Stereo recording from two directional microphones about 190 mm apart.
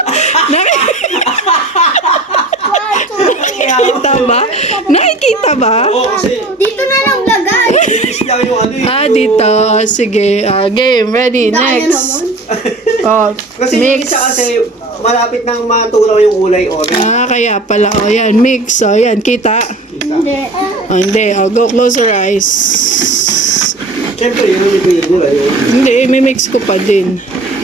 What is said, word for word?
Nakikita ba? Nakikita ba? Oo, kasi dito na lang lagay. Lang yung ano, ah, dito. Sige. Uh, game. Ready. Next. Oh, kasi mix. Yung isa kasi malapit nang matulaw yung kulay orange. Ah, kaya pala. O, oh, yan. Mix. O, oh, yan. Kita? Hindi. Oh, hindi. O, oh, go close your eyes. Siyempre, yun yung pinigura. Hindi, may mix ko pa din.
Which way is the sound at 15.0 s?
35° left (ahead or behind).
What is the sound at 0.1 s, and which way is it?
Laughter, 35° left (ahead or behind).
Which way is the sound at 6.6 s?
10° left (ahead or behind).